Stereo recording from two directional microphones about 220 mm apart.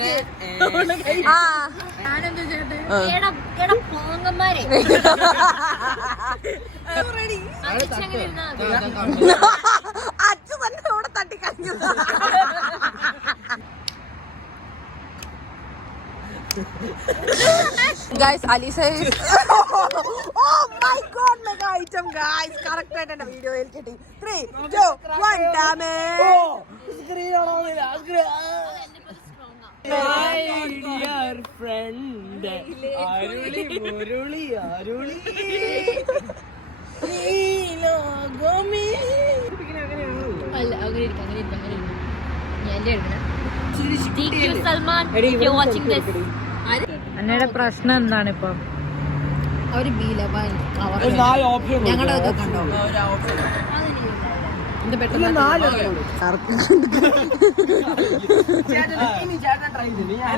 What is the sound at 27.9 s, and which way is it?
Speech, 40° right (ahead or behind).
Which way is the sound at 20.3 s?
25° right (ahead or behind).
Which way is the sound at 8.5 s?
45° right (ahead or behind).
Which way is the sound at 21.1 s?
10° right (ahead or behind).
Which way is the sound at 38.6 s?
45° right (ahead or behind).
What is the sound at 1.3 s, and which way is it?
Speech, 15° right (ahead or behind).